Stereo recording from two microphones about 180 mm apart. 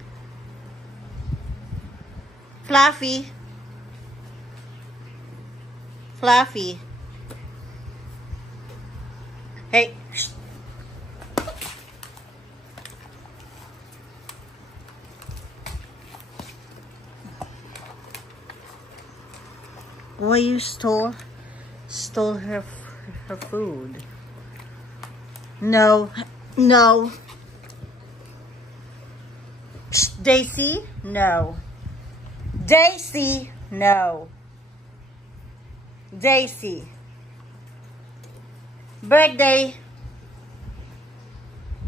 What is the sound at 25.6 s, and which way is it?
A woman's voice, 15° left (ahead or behind).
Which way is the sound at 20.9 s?
5° left (ahead or behind).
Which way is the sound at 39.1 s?
10° left (ahead or behind).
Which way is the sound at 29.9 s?
15° left (ahead or behind).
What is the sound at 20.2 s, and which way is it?
Speech, 35° left (ahead or behind).